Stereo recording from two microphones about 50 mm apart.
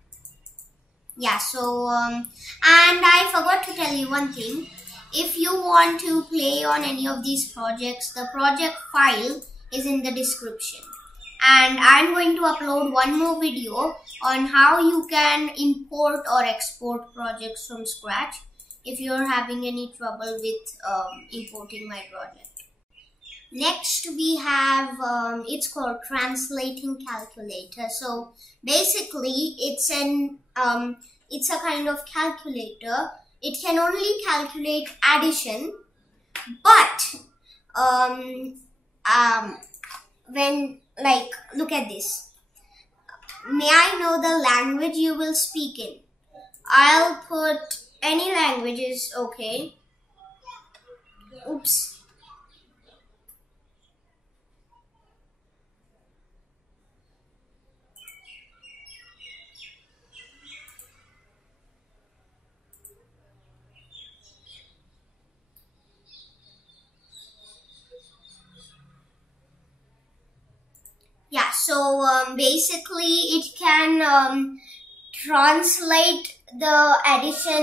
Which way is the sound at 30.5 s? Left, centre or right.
Centre.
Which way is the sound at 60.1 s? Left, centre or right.
Centre.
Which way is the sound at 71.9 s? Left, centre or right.
Centre.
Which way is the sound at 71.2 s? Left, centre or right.
Centre.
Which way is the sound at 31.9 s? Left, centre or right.
Centre.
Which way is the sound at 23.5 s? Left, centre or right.
Centre.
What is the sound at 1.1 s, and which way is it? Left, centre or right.
A child's voice, centre.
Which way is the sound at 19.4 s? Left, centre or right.
Centre.